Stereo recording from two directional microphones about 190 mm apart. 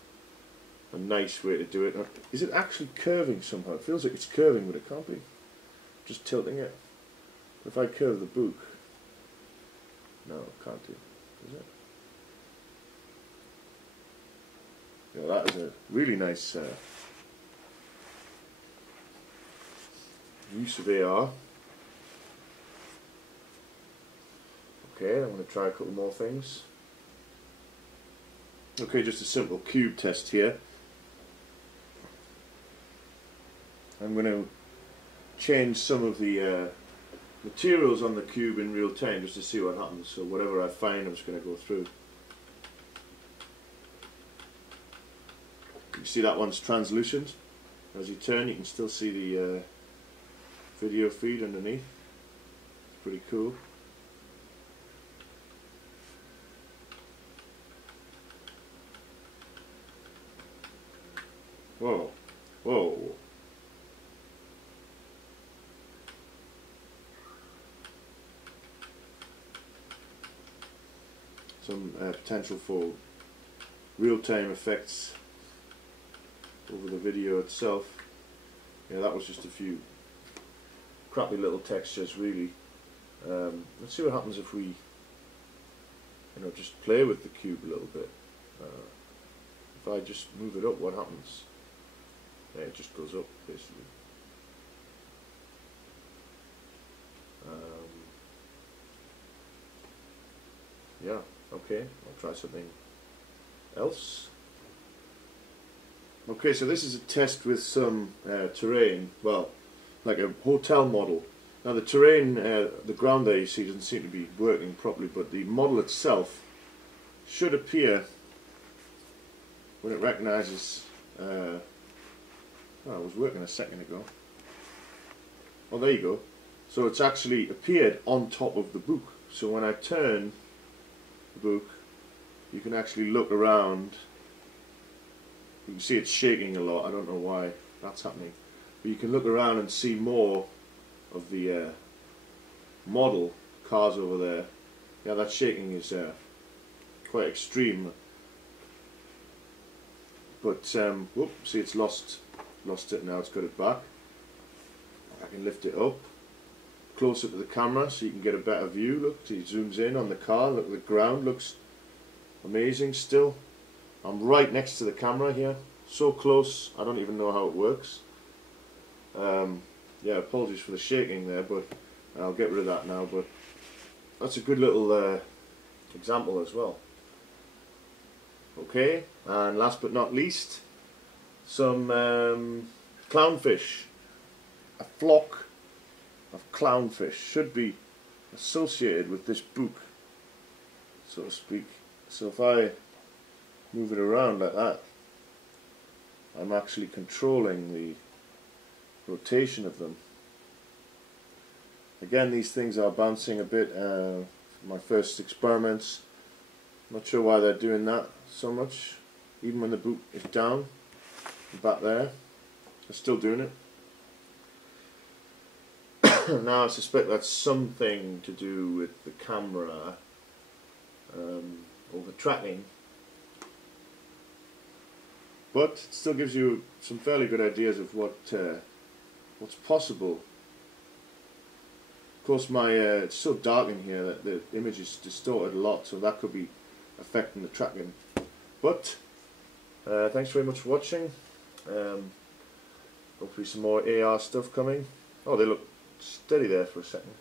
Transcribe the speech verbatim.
a nice way to do it. Is it actually curving somehow? It feels like it's curving, but it can't be. Just tilting it. If I curve the book, no, it can't do. Is it? Yeah, that is a really nice uh, use of A R. Okay, I'm going to try a couple more things. Okay, just a simple cube test here. I'm going to change some of the uh, materials on the cube in real time just to see what happens. So whatever I find, I'm just going to go through. You see that one's translucent. As you turn, you can still see the uh, video feed underneath. Pretty cool. Whoa, whoa. Some uh, potential for real-time effects over the video itself. Yeah, that was just a few crappy little textures, really. Um, let's see what happens if we, you know, just play with the cube a little bit. Uh, if I just move it up, what happens? Yeah, it just goes up, basically. Um, yeah, okay, I'll try something else. Okay, so this is a test with some uh, terrain, well, like a hotel model. Now the terrain, uh, the ground there you see doesn't seem to be working properly, but the model itself should appear when it recognises. Uh, oh, it was working a second ago. Oh, there you go. So it's actually appeared on top of the book. So when I turn the book, you can actually look around. You can see it's shaking a lot. I don't know why that's happening, but you can look around and see more of the uh, model cars over there. Yeah, that shaking is uh, quite extreme. But um, whoop, see, it's lost, lost it now. It's got it back. I can lift it up closer to the camera so you can get a better view. Look, see, it zooms in on the car. Look, the ground looks amazing still. I'm right next to the camera here, so close. I don't even know how it works. Um, yeah, apologies for the shaking there, but I'll get rid of that now. But that's a good little uh, example as well. Okay, and last but not least, some um, clownfish. A flock of clownfish should be associated with this book, so to speak. So if I move it around like that, I'm actually controlling the rotation of them. Again, these things are bouncing a bit. Uh, my first experiments, not sure why they're doing that so much. Even when the boot is down, back there, they're still doing it. Now I suspect that's something to do with the camera um, or the tracking. But it still gives you some fairly good ideas of what uh, what's possible. Of course, my uh, it's so dark in here that the image is distorted a lot, so that could be affecting the tracking. But uh, thanks very much for watching. Um, hopefully some more A R stuff coming. Oh, they look steady there for a second.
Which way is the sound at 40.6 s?
25° right (ahead or behind).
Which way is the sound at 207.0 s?
20° right (ahead or behind).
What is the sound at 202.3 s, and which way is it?
Speech, 20° right (ahead or behind).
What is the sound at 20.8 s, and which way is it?
Speech, 20° right (ahead or behind).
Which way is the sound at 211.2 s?
5° right (ahead or behind).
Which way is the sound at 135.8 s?
25° right (ahead or behind).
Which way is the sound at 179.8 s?
20° right (ahead or behind).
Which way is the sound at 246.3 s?
20° right (ahead or behind).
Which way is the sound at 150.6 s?
20° right (ahead or behind).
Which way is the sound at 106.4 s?
20° right (ahead or behind).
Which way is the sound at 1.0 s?
25° right (ahead or behind).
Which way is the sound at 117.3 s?
20° right (ahead or behind).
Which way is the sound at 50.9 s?
20° right (ahead or behind).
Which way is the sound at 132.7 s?
20° right (ahead or behind).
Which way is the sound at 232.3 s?
20° right (ahead or behind).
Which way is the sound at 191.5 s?
25° right (ahead or behind).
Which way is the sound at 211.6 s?
20° right (ahead or behind).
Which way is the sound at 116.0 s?
20° right (ahead or behind).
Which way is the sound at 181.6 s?
20° right (ahead or behind).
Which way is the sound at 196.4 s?
20° right (ahead or behind).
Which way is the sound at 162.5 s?
20° right (ahead or behind).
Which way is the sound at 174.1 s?
20° right (ahead or behind).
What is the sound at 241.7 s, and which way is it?
Speech, 20° right (ahead or behind).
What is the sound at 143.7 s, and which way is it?
Speech, 20° right (ahead or behind).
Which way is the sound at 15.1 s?
20° right (ahead or behind).